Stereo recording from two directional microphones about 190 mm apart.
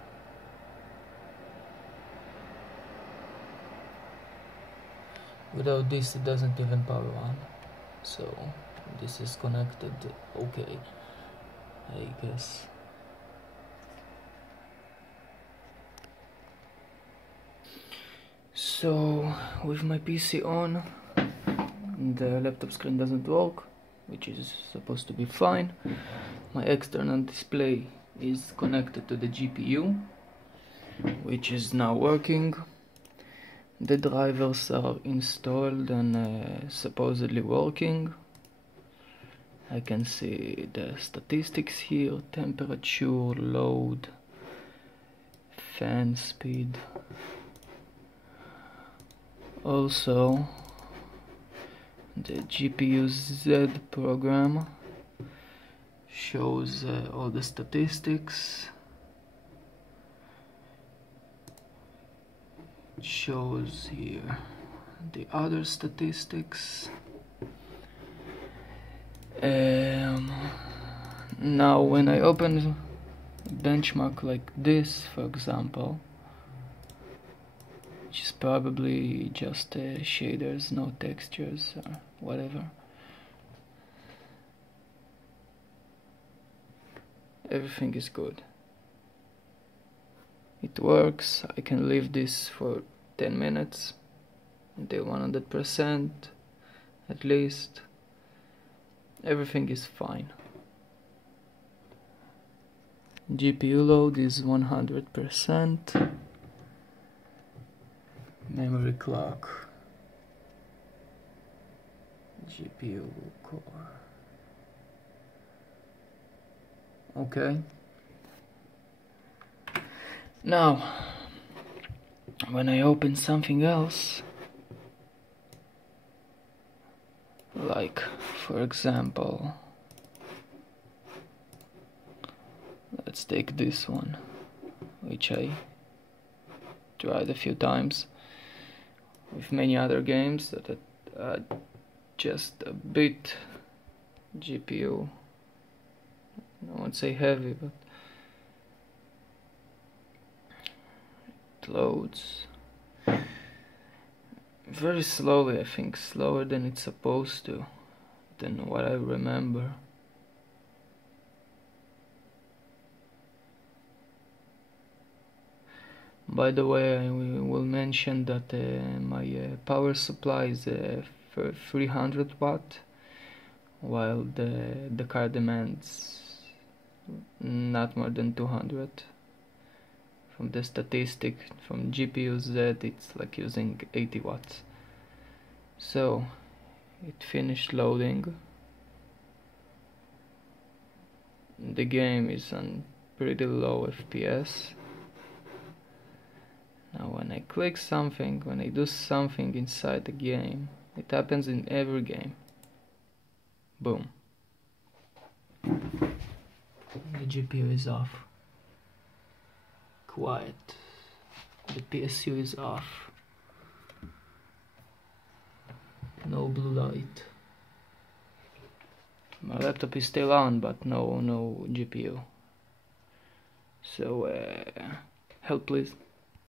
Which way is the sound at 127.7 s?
Centre (ahead or behind).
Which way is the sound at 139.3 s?
5° right (ahead or behind).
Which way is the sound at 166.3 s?
Centre (ahead or behind).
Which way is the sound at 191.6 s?
5° right (ahead or behind).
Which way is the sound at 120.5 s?
Centre (ahead or behind).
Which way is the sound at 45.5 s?
10° right (ahead or behind).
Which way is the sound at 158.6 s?
Centre (ahead or behind).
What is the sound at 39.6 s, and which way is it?
Speech, centre (ahead or behind).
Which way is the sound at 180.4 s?
Centre (ahead or behind).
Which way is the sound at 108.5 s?
10° left (ahead or behind).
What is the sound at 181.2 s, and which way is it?
Speech, 5° right (ahead or behind).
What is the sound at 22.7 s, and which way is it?
Speech, 10° right (ahead or behind).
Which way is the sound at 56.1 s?
Centre (ahead or behind).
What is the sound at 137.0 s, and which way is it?
Speech, centre (ahead or behind).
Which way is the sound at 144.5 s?
Centre (ahead or behind).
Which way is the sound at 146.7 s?
Centre (ahead or behind).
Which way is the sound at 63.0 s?
Centre (ahead or behind).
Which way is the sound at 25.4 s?
5° right (ahead or behind).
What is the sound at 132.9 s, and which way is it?
Speech, 10° left (ahead or behind).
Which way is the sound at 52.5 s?
5° right (ahead or behind).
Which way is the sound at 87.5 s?
5° right (ahead or behind).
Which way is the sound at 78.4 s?
Centre (ahead or behind).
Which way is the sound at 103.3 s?
30° left (ahead or behind).